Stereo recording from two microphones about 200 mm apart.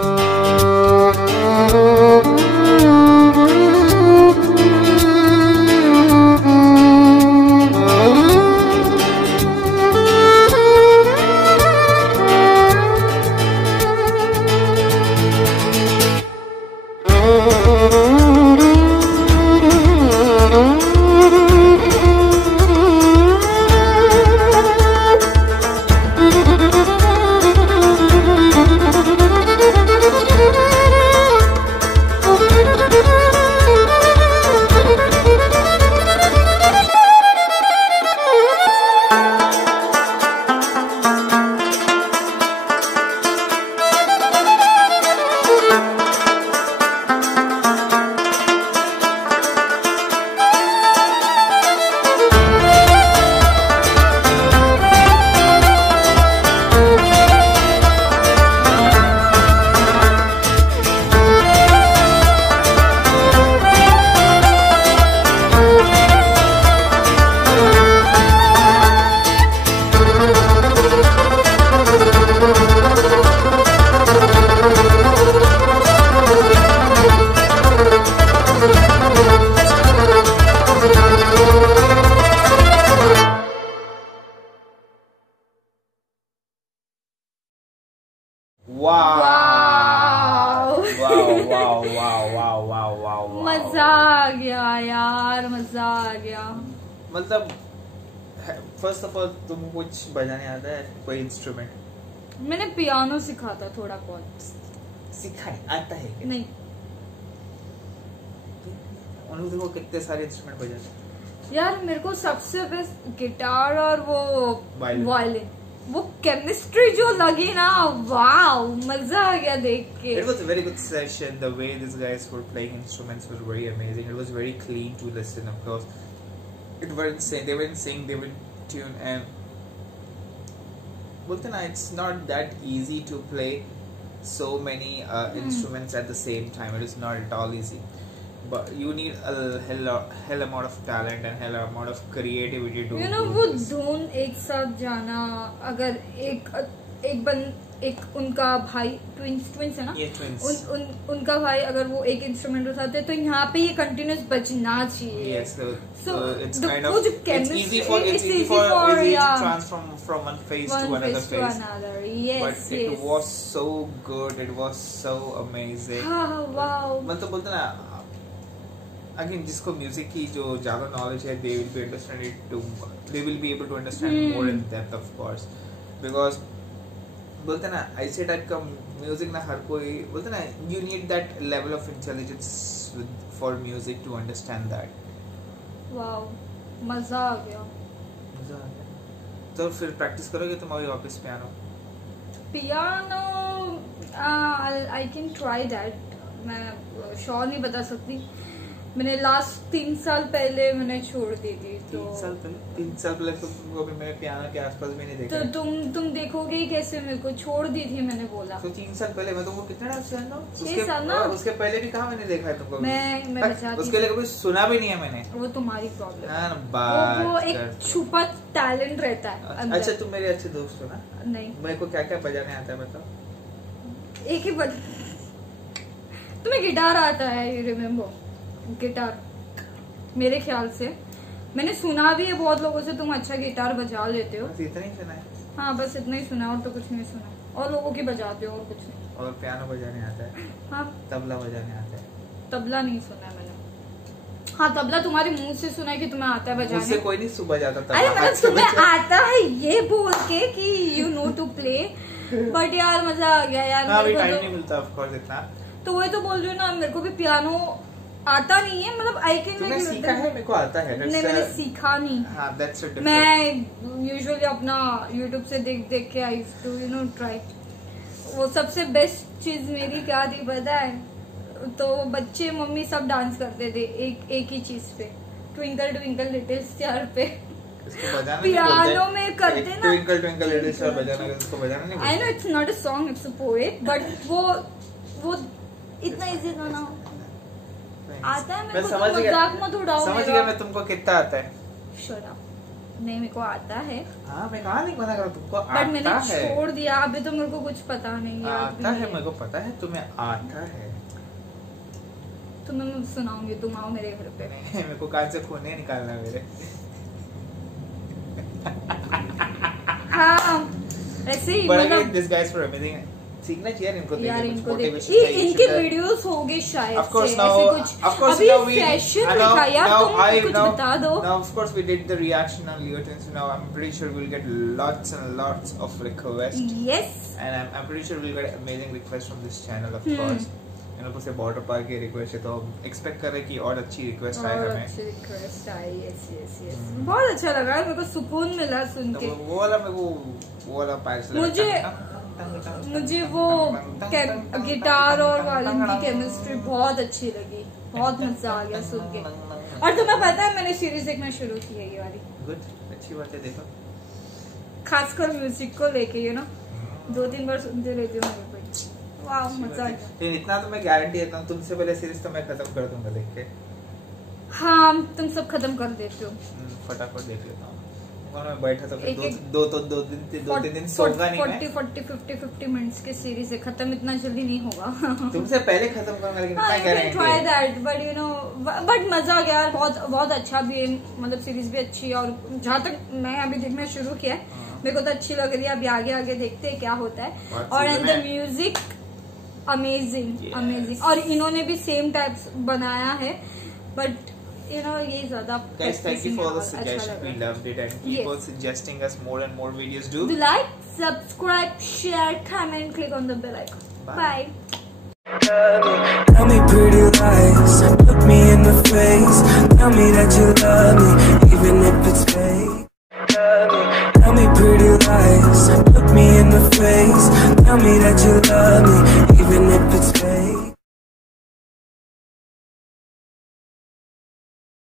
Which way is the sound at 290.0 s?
15° right (ahead or behind).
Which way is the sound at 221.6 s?
10° right (ahead or behind).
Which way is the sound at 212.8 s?
10° left (ahead or behind).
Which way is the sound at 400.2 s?
10° left (ahead or behind).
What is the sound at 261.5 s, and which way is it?
A woman's voice, 10° left (ahead or behind).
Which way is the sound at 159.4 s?
15° right (ahead or behind).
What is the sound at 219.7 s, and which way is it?
A man's voice, 15° right (ahead or behind).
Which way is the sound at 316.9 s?
20° right (ahead or behind).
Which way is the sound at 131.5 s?
15° right (ahead or behind).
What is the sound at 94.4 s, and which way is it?
A woman's voice, 10° left (ahead or behind).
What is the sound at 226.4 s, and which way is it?
A woman's voice, 10° left (ahead or behind).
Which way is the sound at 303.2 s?
5° left (ahead or behind).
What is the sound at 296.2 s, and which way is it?
A woman's voice, 10° left (ahead or behind).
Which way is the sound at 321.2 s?
15° right (ahead or behind).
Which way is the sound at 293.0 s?
10° left (ahead or behind).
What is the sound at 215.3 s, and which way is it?
A woman's voice, 10° left (ahead or behind).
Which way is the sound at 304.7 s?
15° right (ahead or behind).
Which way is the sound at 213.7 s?
15° right (ahead or behind).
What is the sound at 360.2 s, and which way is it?
Speech, 15° right (ahead or behind).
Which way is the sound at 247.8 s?
10° left (ahead or behind).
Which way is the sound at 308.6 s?
20° right (ahead or behind).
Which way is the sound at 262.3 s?
15° right (ahead or behind).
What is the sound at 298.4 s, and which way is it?
A man's voice, 15° right (ahead or behind).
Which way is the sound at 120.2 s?
10° right (ahead or behind).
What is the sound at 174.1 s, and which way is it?
Child singing, 10° left (ahead or behind).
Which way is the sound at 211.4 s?
15° right (ahead or behind).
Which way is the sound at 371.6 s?
10° left (ahead or behind).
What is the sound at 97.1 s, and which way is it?
Speech, 20° right (ahead or behind).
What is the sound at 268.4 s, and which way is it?
A woman's voice, 10° left (ahead or behind).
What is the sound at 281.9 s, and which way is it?
A woman's voice, 10° left (ahead or behind).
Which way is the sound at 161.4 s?
10° left (ahead or behind).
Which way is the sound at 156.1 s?
10° left (ahead or behind).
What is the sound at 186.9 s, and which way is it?
Child singing, 10° left (ahead or behind).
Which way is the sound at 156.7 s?
15° right (ahead or behind).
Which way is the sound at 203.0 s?
15° right (ahead or behind).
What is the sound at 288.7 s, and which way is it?
A man's voice, 10° right (ahead or behind).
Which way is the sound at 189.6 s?
15° right (ahead or behind).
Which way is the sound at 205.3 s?
10° left (ahead or behind).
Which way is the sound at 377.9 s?
10° left (ahead or behind).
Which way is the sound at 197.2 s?
10° left (ahead or behind).